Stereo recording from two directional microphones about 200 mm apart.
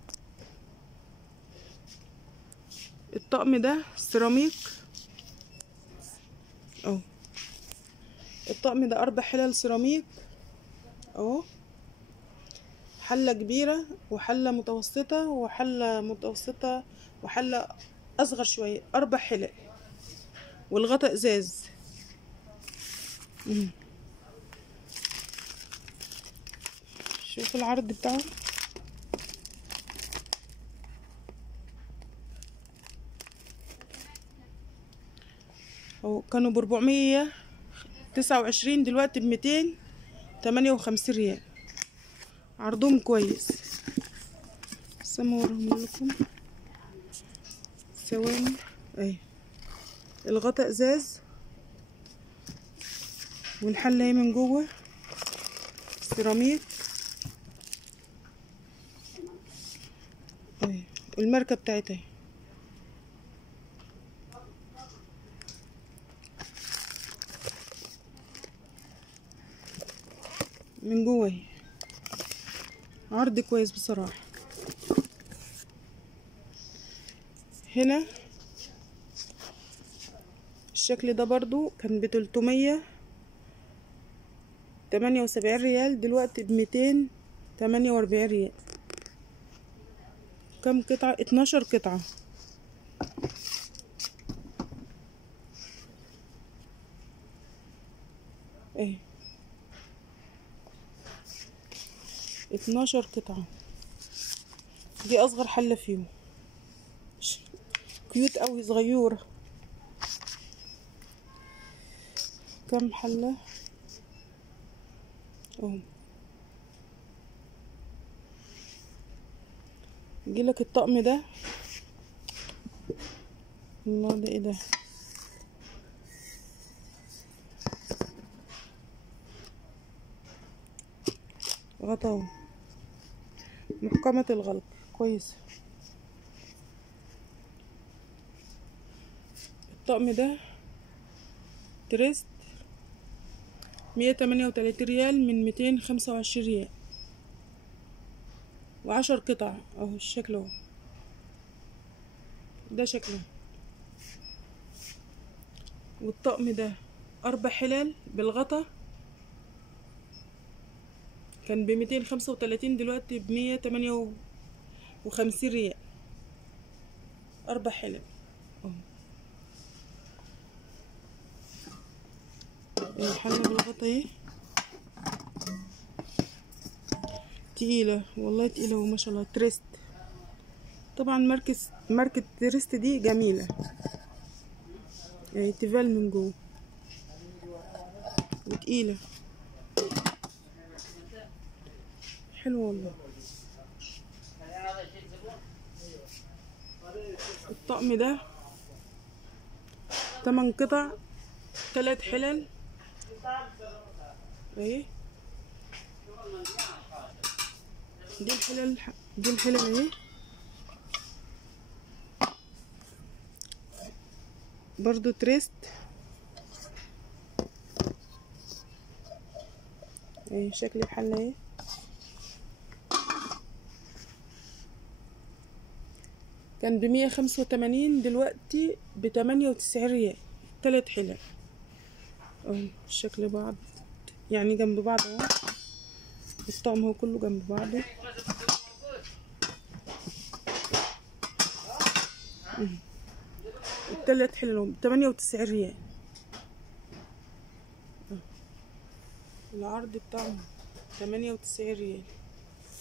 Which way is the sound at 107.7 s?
30° right (ahead or behind).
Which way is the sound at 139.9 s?
30° right (ahead or behind).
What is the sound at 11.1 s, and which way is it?
Speech, 15° left (ahead or behind).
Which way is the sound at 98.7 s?
25° right (ahead or behind).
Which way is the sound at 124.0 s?
40° right (ahead or behind).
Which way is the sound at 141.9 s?
35° right (ahead or behind).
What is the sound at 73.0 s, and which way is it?
Speech, 20° right (ahead or behind).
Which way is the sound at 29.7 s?
50° right (ahead or behind).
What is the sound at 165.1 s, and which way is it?
Speech, 30° right (ahead or behind).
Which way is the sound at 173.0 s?
30° right (ahead or behind).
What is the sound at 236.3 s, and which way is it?
Speech, 30° right (ahead or behind).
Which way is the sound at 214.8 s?
55° right (ahead or behind).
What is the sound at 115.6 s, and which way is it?
Speech, 35° right (ahead or behind).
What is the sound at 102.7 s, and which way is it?
Speech, 35° right (ahead or behind).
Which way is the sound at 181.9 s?
15° right (ahead or behind).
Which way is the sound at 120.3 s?
25° right (ahead or behind).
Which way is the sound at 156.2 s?
25° right (ahead or behind).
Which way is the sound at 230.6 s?
35° right (ahead or behind).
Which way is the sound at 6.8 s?
Centre (ahead or behind).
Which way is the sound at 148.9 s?
40° right (ahead or behind).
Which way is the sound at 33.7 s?
45° right (ahead or behind).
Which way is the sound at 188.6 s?
40° right (ahead or behind).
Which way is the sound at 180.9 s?
30° right (ahead or behind).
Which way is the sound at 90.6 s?
35° right (ahead or behind).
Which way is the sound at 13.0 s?
15° left (ahead or behind).